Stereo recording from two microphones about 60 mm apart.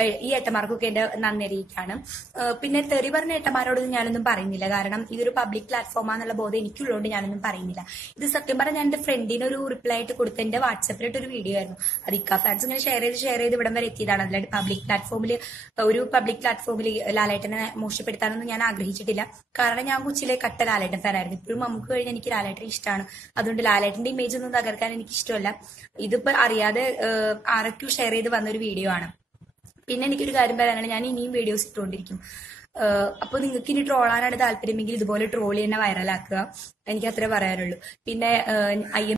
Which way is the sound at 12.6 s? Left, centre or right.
Left.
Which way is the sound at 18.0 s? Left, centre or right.
Centre.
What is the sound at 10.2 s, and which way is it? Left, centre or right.
A woman's voice, left.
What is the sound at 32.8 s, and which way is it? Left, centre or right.
A woman's voice, left.